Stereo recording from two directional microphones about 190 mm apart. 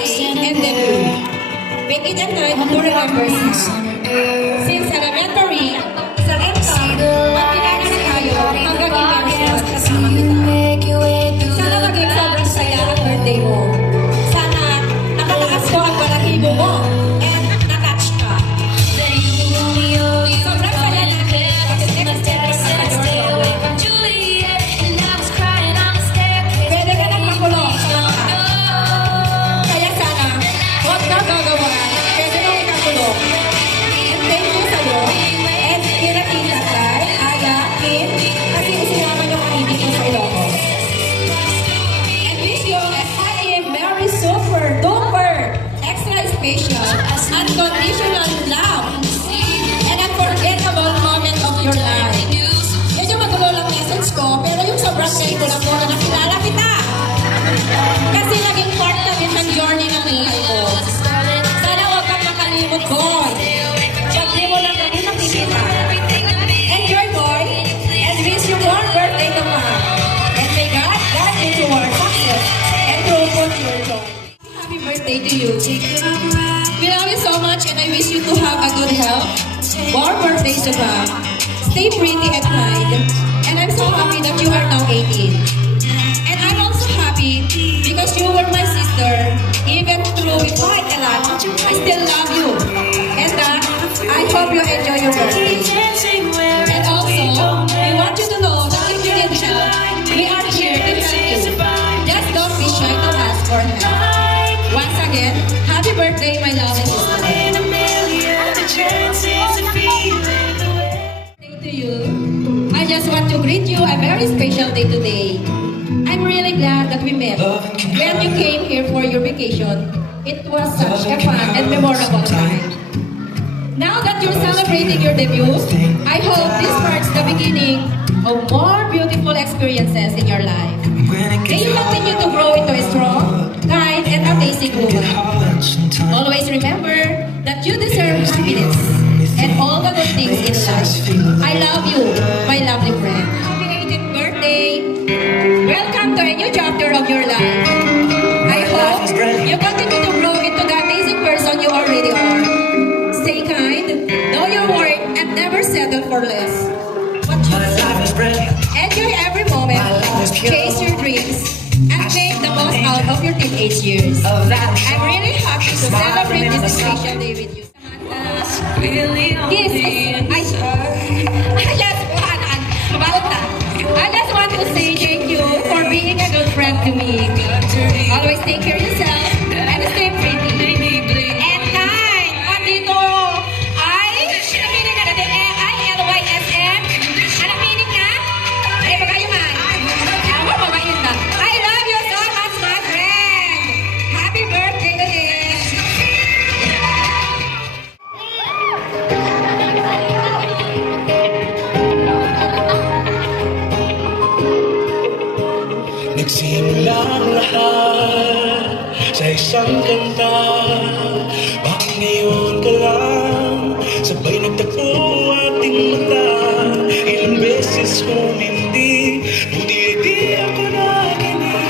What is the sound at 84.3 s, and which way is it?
Music, 45° right (ahead or behind).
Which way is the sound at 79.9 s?
45° right (ahead or behind).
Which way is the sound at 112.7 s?
50° right (ahead or behind).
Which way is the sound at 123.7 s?
50° right (ahead or behind).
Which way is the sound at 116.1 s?
45° right (ahead or behind).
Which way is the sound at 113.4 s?
45° right (ahead or behind).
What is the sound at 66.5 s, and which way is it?
Music, 40° right (ahead or behind).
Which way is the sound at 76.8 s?
50° right (ahead or behind).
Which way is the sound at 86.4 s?
45° right (ahead or behind).